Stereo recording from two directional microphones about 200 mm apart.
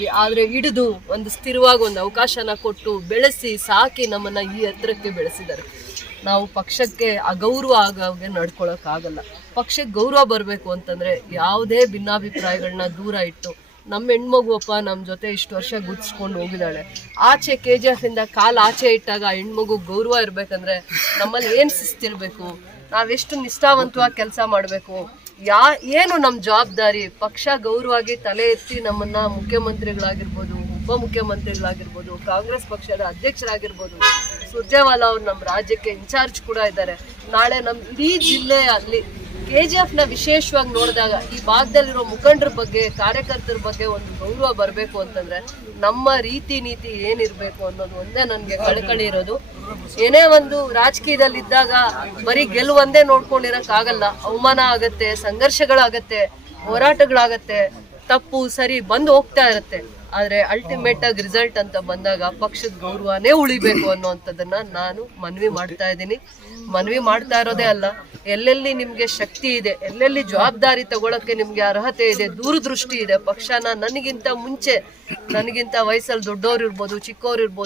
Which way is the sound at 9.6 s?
10° left (ahead or behind).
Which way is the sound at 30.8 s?
30° left (ahead or behind).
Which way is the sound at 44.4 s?
5° right (ahead or behind).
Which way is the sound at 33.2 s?
20° left (ahead or behind).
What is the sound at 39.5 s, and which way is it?
Speech, 25° right (ahead or behind).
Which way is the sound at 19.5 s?
10° left (ahead or behind).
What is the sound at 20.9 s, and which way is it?
Speech, 15° left (ahead or behind).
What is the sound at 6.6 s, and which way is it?
A woman's voice, 10° left (ahead or behind).